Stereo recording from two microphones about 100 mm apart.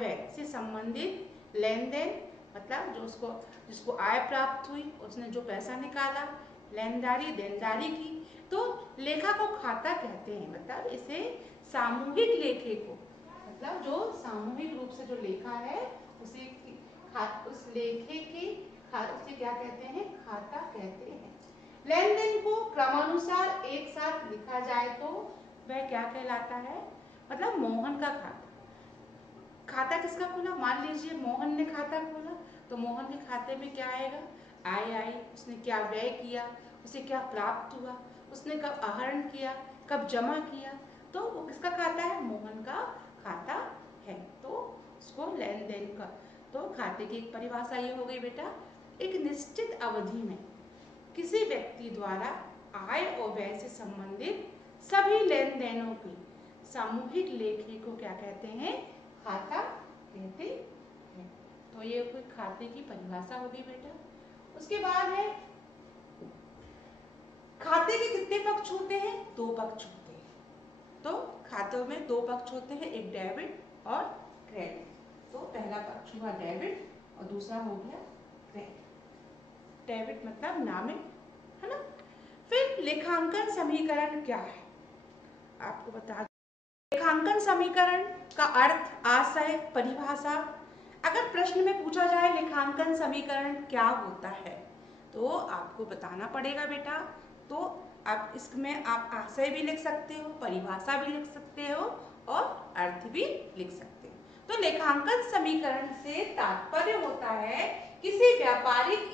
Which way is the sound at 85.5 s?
15° left (ahead or behind).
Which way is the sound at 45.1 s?
15° left (ahead or behind).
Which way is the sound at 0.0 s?
5° left (ahead or behind).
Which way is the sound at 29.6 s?
10° left (ahead or behind).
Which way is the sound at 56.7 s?
10° left (ahead or behind).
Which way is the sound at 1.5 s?
10° left (ahead or behind).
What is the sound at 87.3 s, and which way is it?
A woman's voice, 10° left (ahead or behind).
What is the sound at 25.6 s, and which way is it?
A woman's voice, 10° left (ahead or behind).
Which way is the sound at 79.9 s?
10° left (ahead or behind).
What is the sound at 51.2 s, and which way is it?
A woman's voice, 5° left (ahead or behind).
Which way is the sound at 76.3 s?
10° right (ahead or behind).